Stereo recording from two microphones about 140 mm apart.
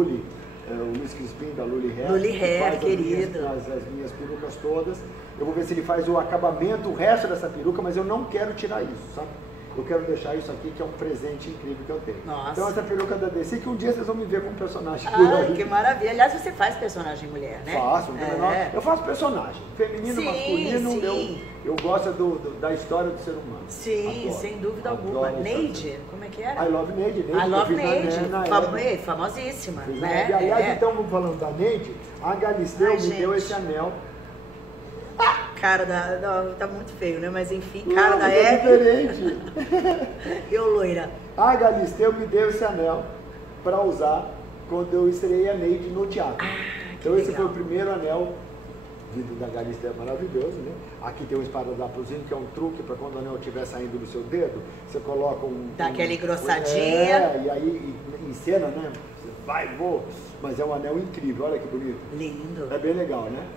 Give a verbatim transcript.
Luli, é, o Luiz Crispim da Luli Hair. Luli Hair, querido. As, as minhas perucas todas. Eu vou ver se ele faz o acabamento, o resto dessa peruca, mas eu não quero tirar isso, sabe? Eu quero deixar isso aqui, que é um presente incrível que eu tenho. Nossa. Então essa peruca da D C, que um dia vocês vão me ver como personagem. Ai, que maravilha. Aliás, você faz personagem mulher, né? Faço, é. Eu faço personagem. Feminino, sim, masculino, sim. Eu, eu gosto do, do, da história do ser humano. Sim, adoro, sem dúvida alguma. Neide, como é que era? I Love Neide. Neide I Love Neide, Fam famosíssima. Né? E, aliás, é. então, falando da Neide, a Galisteu Ai, me gente. deu esse anel. Cara da... Não, tá muito feio, né? Mas enfim, cara não, da é diferente. Eu loira. A Galisteu me deu esse anel pra usar quando eu estreiei a Neide no teatro. Ah, então esse legal. foi o primeiro anel vindo da Galisteu, é maravilhoso, né? Aqui tem um esparadrapozinho, que é um truque para quando o anel estiver saindo do seu dedo, você coloca um... Dá um, aquela engrossadinha. É, e aí em cena, né? Você vai, vou. Mas é um anel incrível, olha que bonito. Lindo. É bem legal, né?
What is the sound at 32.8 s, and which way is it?
Speech, 5° right (ahead or behind).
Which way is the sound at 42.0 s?
20° left (ahead or behind).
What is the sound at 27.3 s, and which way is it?
Speech, centre (ahead or behind).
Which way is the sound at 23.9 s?
Centre (ahead or behind).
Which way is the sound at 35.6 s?
5° right (ahead or behind).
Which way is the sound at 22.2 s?
15° left (ahead or behind).